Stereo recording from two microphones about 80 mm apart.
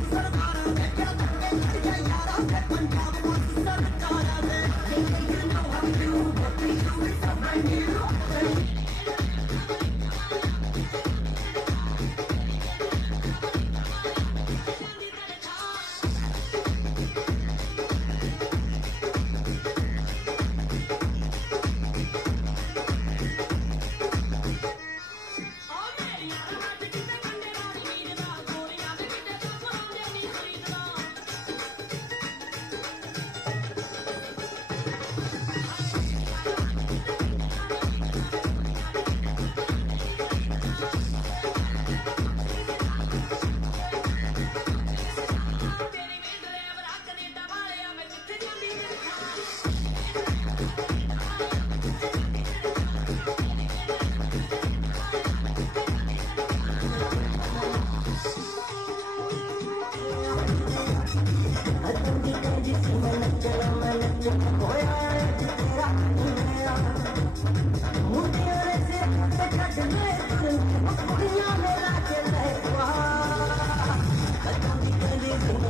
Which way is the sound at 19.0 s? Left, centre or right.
Left.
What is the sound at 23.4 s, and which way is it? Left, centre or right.
Music, left.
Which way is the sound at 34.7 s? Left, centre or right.
Left.